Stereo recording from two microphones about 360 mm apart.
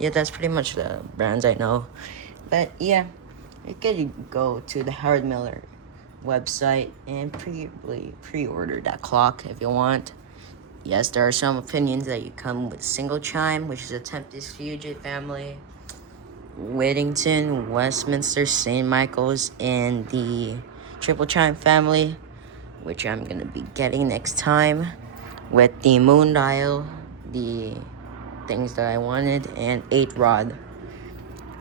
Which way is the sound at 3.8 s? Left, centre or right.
Centre.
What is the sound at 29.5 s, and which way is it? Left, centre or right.
Speech, right.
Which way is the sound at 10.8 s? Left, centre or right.
Centre.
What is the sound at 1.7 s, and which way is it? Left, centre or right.
Speech, right.